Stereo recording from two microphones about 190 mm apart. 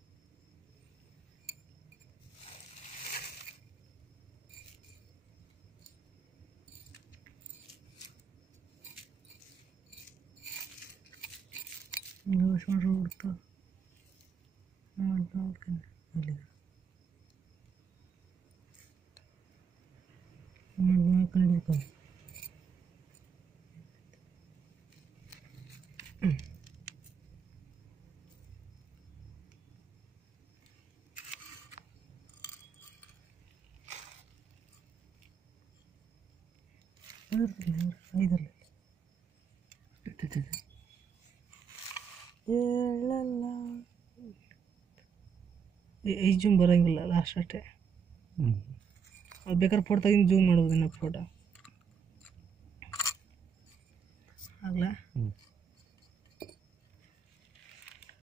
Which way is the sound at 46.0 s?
20° left (ahead or behind).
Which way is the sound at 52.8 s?
15° left (ahead or behind).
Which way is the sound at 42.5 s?
25° left (ahead or behind).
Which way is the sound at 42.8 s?
10° left (ahead or behind).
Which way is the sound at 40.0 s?
20° right (ahead or behind).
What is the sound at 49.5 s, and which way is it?
Speech, 20° left (ahead or behind).